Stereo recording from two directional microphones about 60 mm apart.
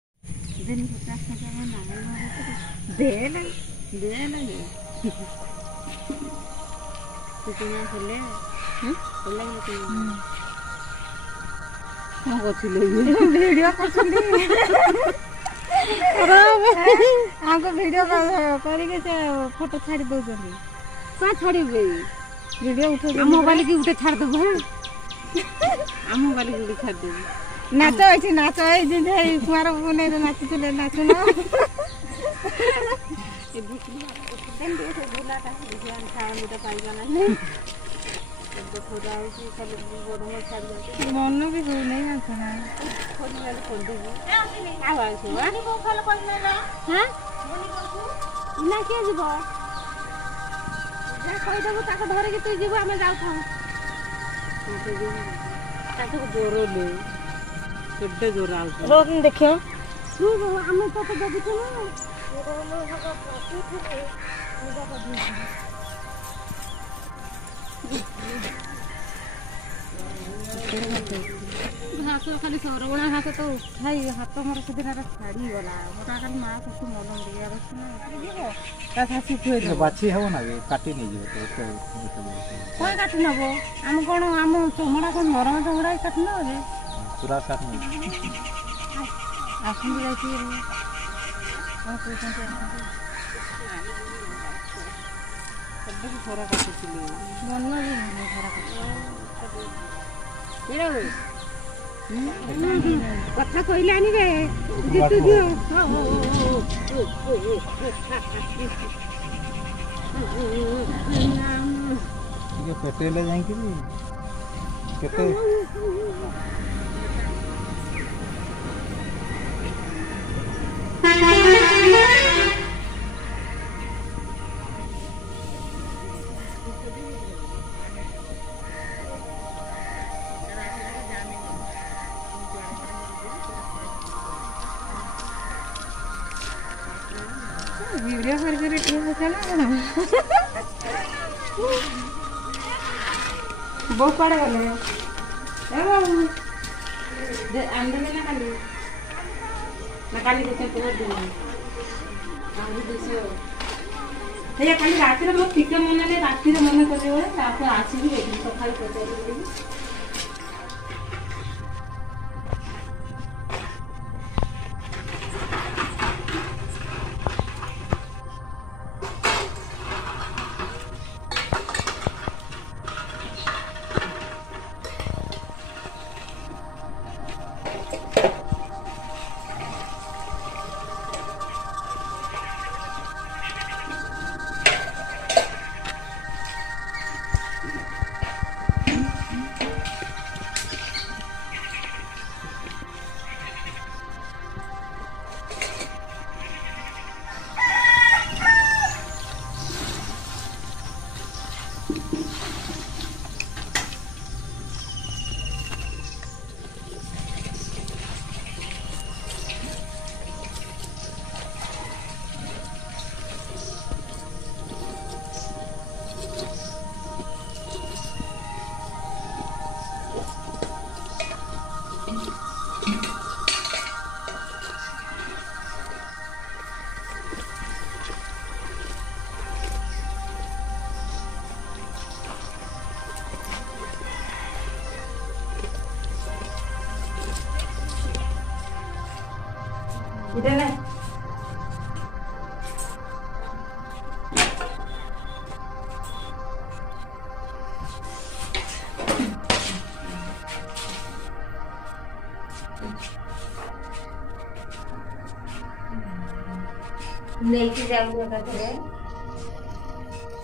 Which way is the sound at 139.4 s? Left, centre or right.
Centre.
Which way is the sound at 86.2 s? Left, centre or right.
Centre.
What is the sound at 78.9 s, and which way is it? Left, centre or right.
Speech, left.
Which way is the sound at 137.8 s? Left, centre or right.
Centre.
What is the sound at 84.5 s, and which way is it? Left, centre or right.
Speech, left.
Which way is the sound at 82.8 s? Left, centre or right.
Left.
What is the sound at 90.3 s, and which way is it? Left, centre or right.
Music, centre.